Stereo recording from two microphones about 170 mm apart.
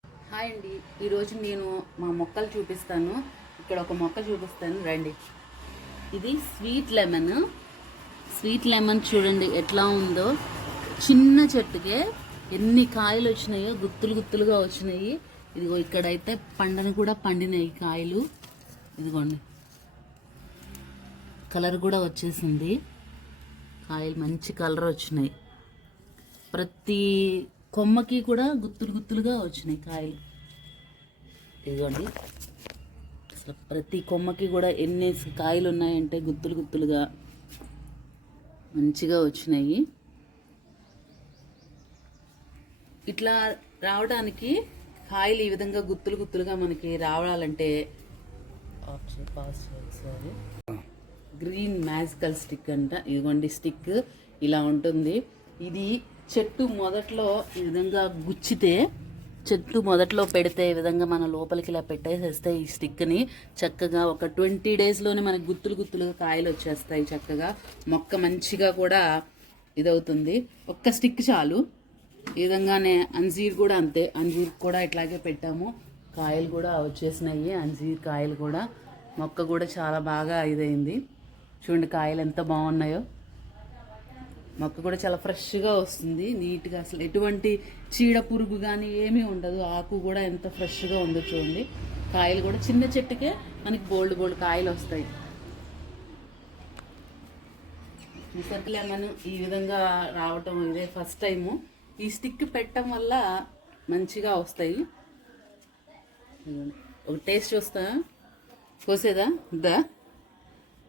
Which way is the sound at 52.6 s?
40° left (ahead or behind).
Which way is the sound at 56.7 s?
40° left (ahead or behind).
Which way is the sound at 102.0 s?
50° left (ahead or behind).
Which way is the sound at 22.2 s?
40° left (ahead or behind).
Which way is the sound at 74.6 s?
60° left (ahead or behind).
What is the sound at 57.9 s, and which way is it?
Speech, 55° left (ahead or behind).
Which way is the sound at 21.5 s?
45° left (ahead or behind).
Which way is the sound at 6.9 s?
60° left (ahead or behind).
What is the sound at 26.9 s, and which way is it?
Speech, 40° left (ahead or behind).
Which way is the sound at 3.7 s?
10° left (ahead or behind).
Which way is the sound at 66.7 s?
60° left (ahead or behind).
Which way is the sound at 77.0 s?
30° left (ahead or behind).